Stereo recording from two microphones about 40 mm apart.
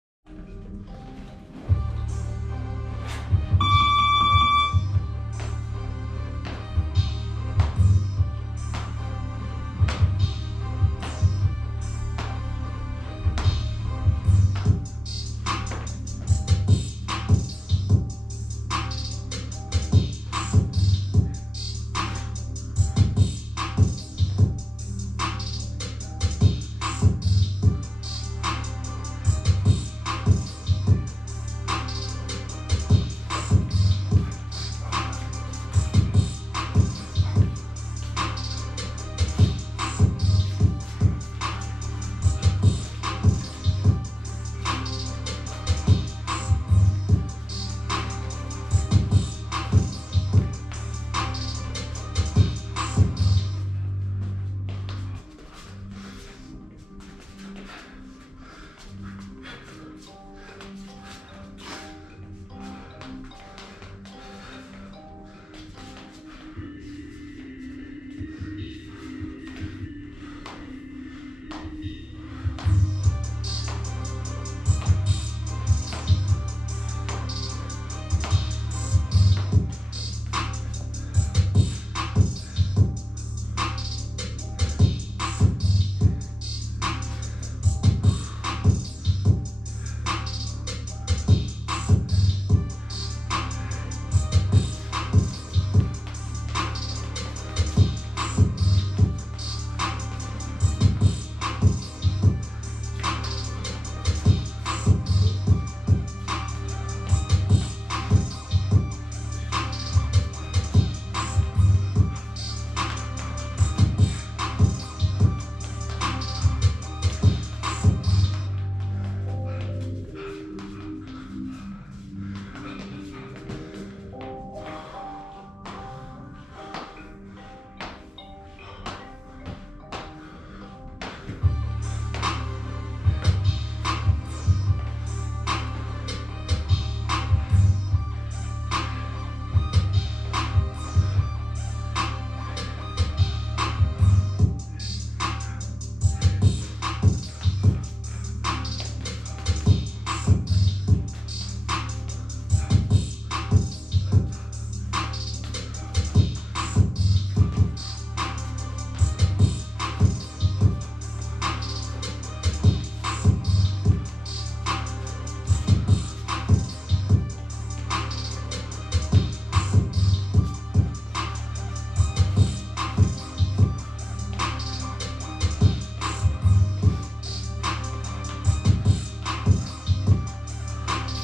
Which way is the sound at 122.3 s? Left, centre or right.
Centre.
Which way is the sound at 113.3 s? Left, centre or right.
Right.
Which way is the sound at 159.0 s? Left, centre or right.
Right.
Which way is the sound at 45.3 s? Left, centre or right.
Right.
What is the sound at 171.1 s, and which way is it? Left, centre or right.
Music, right.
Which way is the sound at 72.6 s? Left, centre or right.
Right.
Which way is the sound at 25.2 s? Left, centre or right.
Right.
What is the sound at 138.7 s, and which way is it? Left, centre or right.
Music, right.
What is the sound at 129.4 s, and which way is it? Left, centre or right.
Music, centre.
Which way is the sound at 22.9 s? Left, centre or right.
Right.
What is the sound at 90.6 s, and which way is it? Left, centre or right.
Music, right.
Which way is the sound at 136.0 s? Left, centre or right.
Right.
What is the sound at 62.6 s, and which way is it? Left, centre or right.
Music, centre.